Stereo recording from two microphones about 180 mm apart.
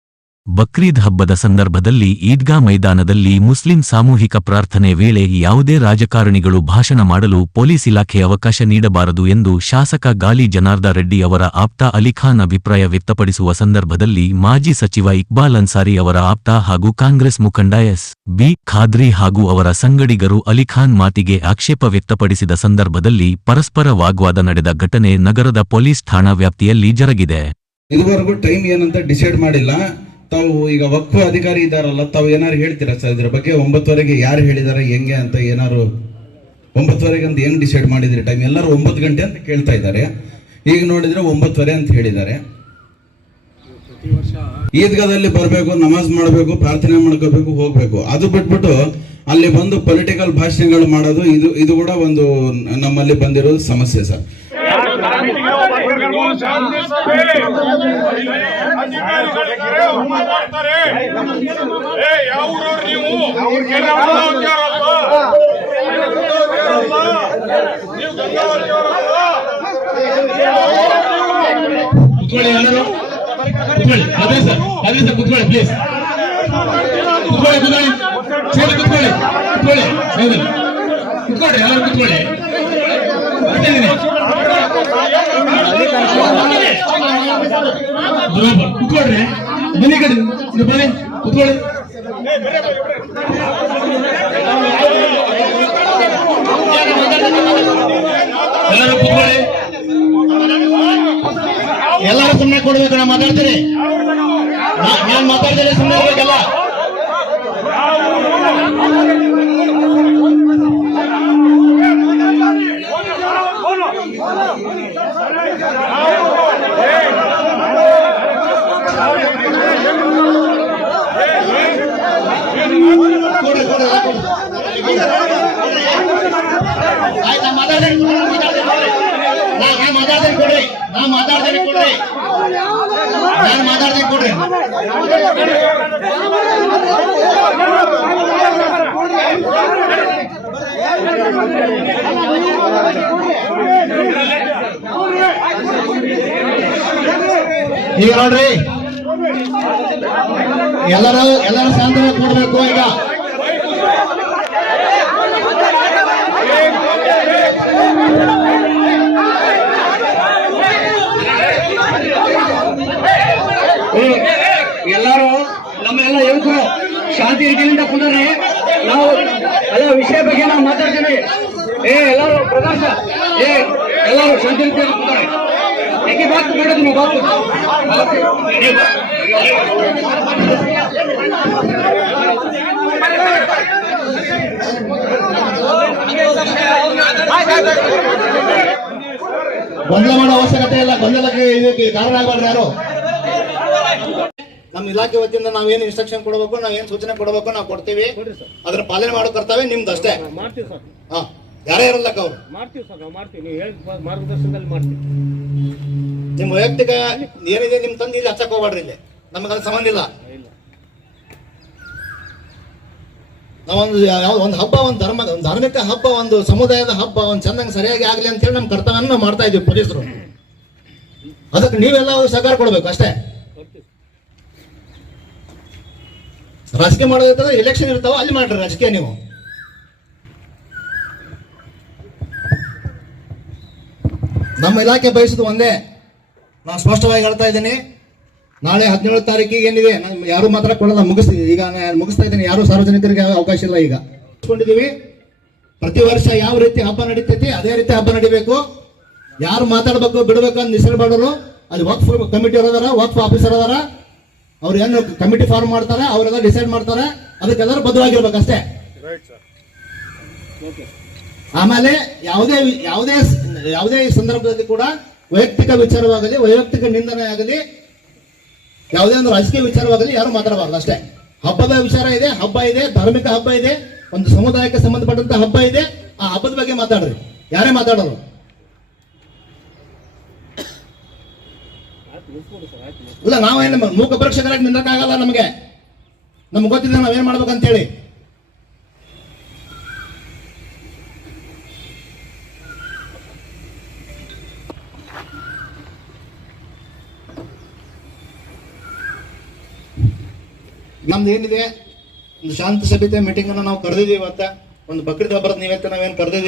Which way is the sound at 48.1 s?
60° left (ahead or behind).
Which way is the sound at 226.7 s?
35° left (ahead or behind).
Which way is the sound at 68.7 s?
15° left (ahead or behind).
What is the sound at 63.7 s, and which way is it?
A man's voice, centre (ahead or behind).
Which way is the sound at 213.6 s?
35° left (ahead or behind).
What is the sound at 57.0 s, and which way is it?
A man's voice, centre (ahead or behind).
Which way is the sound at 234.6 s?
20° right (ahead or behind).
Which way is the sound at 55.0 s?
Centre (ahead or behind).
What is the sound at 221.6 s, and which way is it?
A man's voice, 35° left (ahead or behind).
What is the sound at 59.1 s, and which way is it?
A man's voice, 5° right (ahead or behind).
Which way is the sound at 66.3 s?
10° left (ahead or behind).